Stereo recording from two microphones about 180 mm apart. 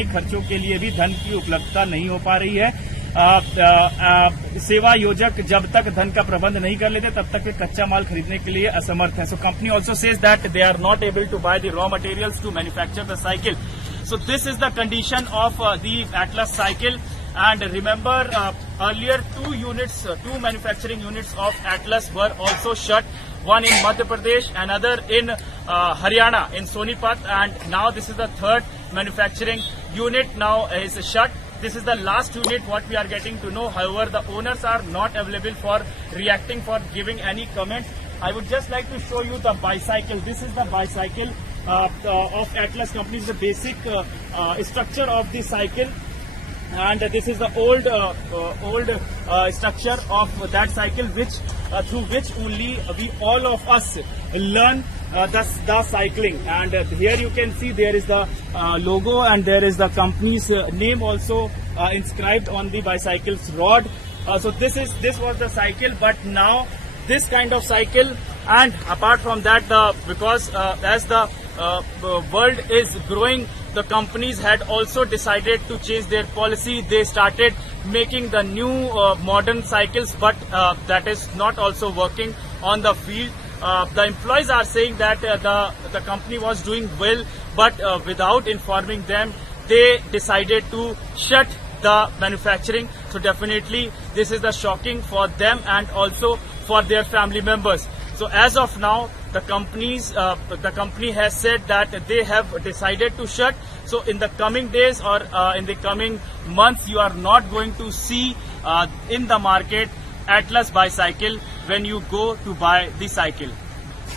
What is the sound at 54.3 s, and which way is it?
Speech, 45° right (ahead or behind).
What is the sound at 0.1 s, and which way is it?
Speech, 50° right (ahead or behind).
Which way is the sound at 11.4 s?
10° right (ahead or behind).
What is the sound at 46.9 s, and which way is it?
A man's voice, 40° right (ahead or behind).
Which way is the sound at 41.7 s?
50° right (ahead or behind).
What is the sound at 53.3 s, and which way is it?
A man's voice, 30° right (ahead or behind).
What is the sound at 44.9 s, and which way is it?
Speech, 45° right (ahead or behind).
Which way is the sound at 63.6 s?
30° right (ahead or behind).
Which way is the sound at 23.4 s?
10° right (ahead or behind).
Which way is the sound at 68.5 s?
10° right (ahead or behind).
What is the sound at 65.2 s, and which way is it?
Speech, 60° right (ahead or behind).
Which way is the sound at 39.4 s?
35° right (ahead or behind).